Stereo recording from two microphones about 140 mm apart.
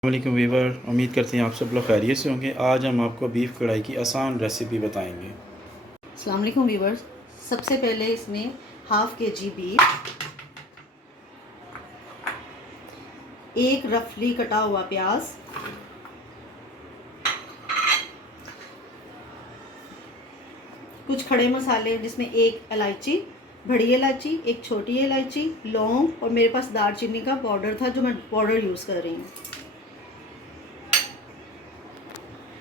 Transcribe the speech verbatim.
अस्सलामुअलैकुम वीवर, उम्मीद करते हैं आप सब लोग खैरियत से होंगे। आज हम आपको बीफ कढ़ाई की आसान रेसिपी बताएंगे। अस्सलामुअलैकुम वीवर, सबसे पहले इसमें हाफ़ के जी बीफ, एक रफली कटा हुआ प्याज, कुछ खड़े मसाले जिसमें एक इलायची, बड़ी इलायची, एक छोटी इलायची, लौंग और मेरे पास दालचीनी का पाउडर था जो मैं पाउडर यूज़ कर रही हूँ।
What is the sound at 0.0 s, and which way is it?
Speech, centre (ahead or behind).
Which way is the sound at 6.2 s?
90° left.